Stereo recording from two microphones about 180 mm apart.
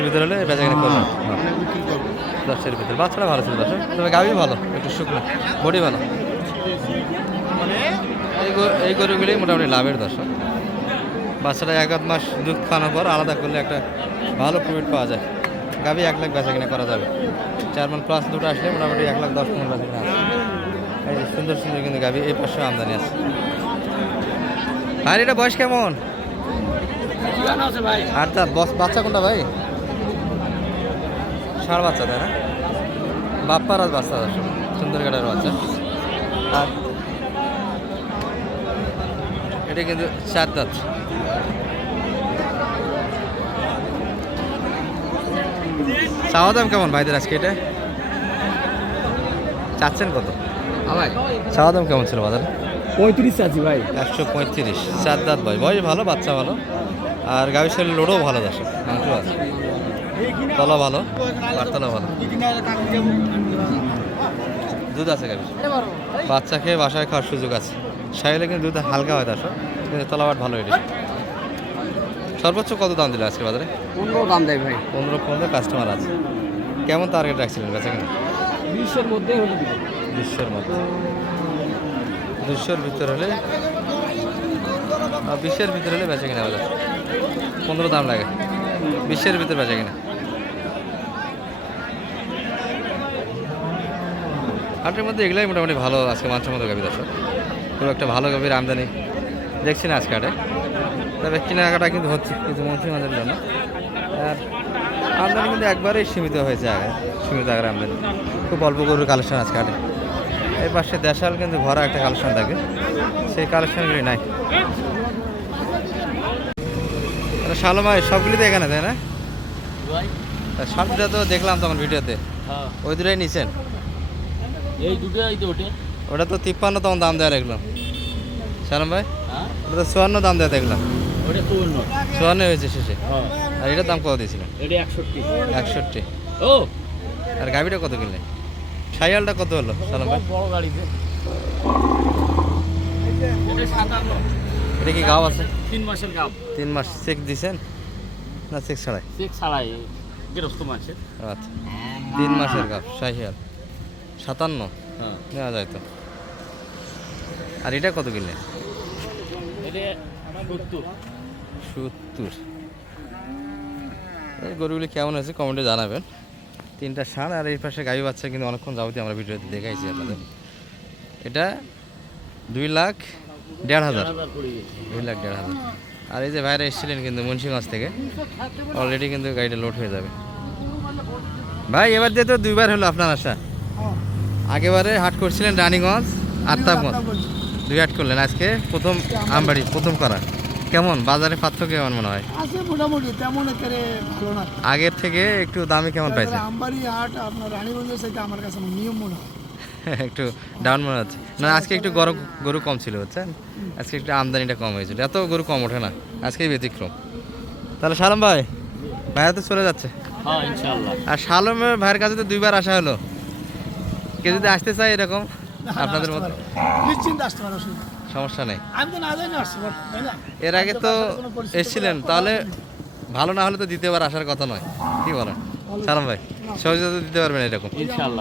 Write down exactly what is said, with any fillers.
ভিতরে হলে বেচাকেনা করবেন দশের ভিতরে। বাচ্চাটা ভালো ছিল দশ, তবে গাভি ভালো, একটু শুকনো, বডি ভালো। এই গরুগুলি মোটামুটি লাভের দর্শক। বাচ্চাটা এক আধ মাস দুধ খাওয়ানোর পর আলাদা করলে একটা ভালো প্রফিট পাওয়া যায়। গাভি এক লাখ বেচাকেনা করা যাবে। চার মান প্লাস দুটো আসলে মোটামুটি এক লাখ দশ পনেরো বেচাকেনা আছে। এই যে সুন্দর সুন্দর কিন্তু গাভি এই পাশে আমদানি আছে। আর এটা বয়স কেমন? আর তার বাচ্চা কোনটা ভাই? ষাঁড় বাচ্চা, তাই না? বাপ্পার আর বাচ্চা সুন্দর কাটার বাচ্চা। আর এটা কিন্তু চার দাঁত। চাওয়া দাম কেমন ভাইদের আজকে? এটা চাচ্ছেন কত? চাওয়া দাম কেমন ছিল বাজারে? পঁয়ত্রিশ চাচ্ছি ভাই। একশো পঁয়ত্রিশ। চার দাঁত ভাই, বয়স ভালো, বাচ্চা ভালো, আর গাভীর শরীর লোডও ভালো দর্শক, মাংস আছে, তলা ভালো, পারতলা ভালো, দুধ আছে গাভীর। বাচ্চা খেয়ে বাসায় খাওয়ার সুযোগ আছে। সাইলে কিন্তু দুধ হালকা হয় দর্শক, কিন্তু তলাবাট ভালো। এটা সর্বোচ্চ কত দাম দিলে আজকে বাজারে? পনেরো দাম দেয় ভাই। পনেরো পনেরো কাস্টমার আছে। কেমন টার্গেট রাখছিলেন বেচা কেন? বিশের মধ্যে হলে বিশের মধ্যে দুশোর ভিতরে হলে বিশের ভিতরে হলে বেচা কিনা বাজার। পনেরো দাম লাগে, বিশের ভিতরে বেচা কিনা। হাটের মধ্যে এগুলাই মোটামুটি ভালো আজকে মাংসের মতো গাভী দর্শক। খুব একটা ভালো গাভীর আমদানি দেখছি না আজকে হাটে। তবে কেনাকাটা কিন্তু হচ্ছে কিছু মন্ত্রীমানদের জন্য। আর আমদানি কিন্তু একবারেই সীমিত হয়েছে, আগে সীমিত আকারে আমদানি। খুব অল্প গরুর কালেকশন আজকে হাটে। এই পাশে দেশাল কিন্তু ভরা একটা কালেকশন থাকে, সেই কালেকশনগুলি নাই। শালো ভাই সবগুলি তো এখানে, তাই না? সবটা তো দেখলাম তখন ভিডিওতে, ওই দুটাই নিচ্ছেন? এই দুটোই তো ওটা ওটা তো তিপ্পান্ন তখন দাম দেওয়া দেখলাম শালম ভাই। ওটা তো চুয়ান্ন দাম দেওয়া দেখলাম। ওটা চুয়ান্ন চুয়ান্ন হয়েছে শেষে। আর এটার দাম কত দিয়েছিলেন? এটা একষট্টি একষট্টি ও। আর গাভিটা কত কিনলেন? সাইয়ালটা কত হলো শালম ভাই? বড় গাড়িতে এটা সাতান্ন। এটা কি গাব আছে? তিন মাসের গাব। তিন মাস চেক দিছেন না চেক ছাড়াই? চেক ছাড়াই, গৃহস্থ মাসের। আচ্ছা, তিন মাসের গাব সাইয়াল সাতান্ন নেওয়া যায় তো। আর এটা কত কিনলেন? সত্তর সত্তর। এই গরুগুলি কেমন আছে কমেন্টে জানাবেন। তিনটা ষাঁড় আর এই পাশে গাভী বাচ্চা কিন্তু অনেকক্ষণ যাবতীয় আমরা ভিডিওতে দেখাইছি আপনাদের। এটা দুই লাখ দেড় হাজার দুই লাখ দেড় হাজার। আর এই যে বাইরে এসেছিলেন কিন্তু মুন্সিগঞ্জ থেকে, অলরেডি কিন্তু গাড়িটা লোড হয়ে যাবে। ভাই এবার দিয়ে তো দুইবার হলো আপনার আসা। আগেবারে হাট করছিলেন রানীগঞ্জ, আত্মাগঞ্জ, দুই হাট করলেন। আজকে প্রথম আমবাড়ি, প্রথম করা। কেমন বাজারে পার্থক্য কেমন মনে হয়? আছে মোটামুটি, তেমন করে ভালো না। আগের থেকে একটু দামে কেমন পাইছে? আমবাড়ি হাট আপনার রানীগঞ্জের সাথে আমার কাছে নিয়ম মনে হয় একটু ডাউন মনে হচ্ছে। না আজকে একটু গরু গরু কম ছিল বুঝছেন, আজকে একটু আমদানিটা কম হয়েছিল, এত গরু কম ওঠে না, আজকেই ব্যতিক্রম। তাহলে শালম ভাই, ভাইয়া তো চলে যাচ্ছে। হ্যাঁ ইনশাআল্লাহ। আর শালমের ভাইয়ের কাছে তো দুইবার আসা হলো। কে যদি আসতে চায় এরকম আপনাদের মতো নিশ্চিন্তে আসতে পারো, সমস্যা নেই। আমি তো না জানি আসছি, তাই না? এর আগে তো এসেছিলেন, তাহলে ভালো না হলে তো দ্বিতীয়বার আসার কথা নয়, কি বলেন শালম ভাই? সহজে তো দিতে পারবেন এরকম ইনশাআল্লাহ।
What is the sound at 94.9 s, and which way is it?
Speech, centre (ahead or behind).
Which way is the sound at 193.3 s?
35° left (ahead or behind).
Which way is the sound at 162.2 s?
Centre (ahead or behind).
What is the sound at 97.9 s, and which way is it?
Speech, centre (ahead or behind).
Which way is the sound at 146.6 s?
15° left (ahead or behind).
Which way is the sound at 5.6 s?
Centre (ahead or behind).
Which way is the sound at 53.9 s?
Centre (ahead or behind).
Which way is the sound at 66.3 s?
5° right (ahead or behind).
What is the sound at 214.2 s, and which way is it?
Speech, 5° left (ahead or behind).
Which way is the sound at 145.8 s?
30° left (ahead or behind).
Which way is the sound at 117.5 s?
Centre (ahead or behind).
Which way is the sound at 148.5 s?
20° left (ahead or behind).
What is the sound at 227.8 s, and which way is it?
Speech, 10° right (ahead or behind).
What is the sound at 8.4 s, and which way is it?
A man's voice, centre (ahead or behind).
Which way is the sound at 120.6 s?
5° left (ahead or behind).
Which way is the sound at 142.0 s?
35° left (ahead or behind).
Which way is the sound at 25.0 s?
5° left (ahead or behind).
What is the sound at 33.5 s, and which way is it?
Speech, 10° left (ahead or behind).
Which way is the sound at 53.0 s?
45° right (ahead or behind).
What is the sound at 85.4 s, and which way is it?
Speech, 5° right (ahead or behind).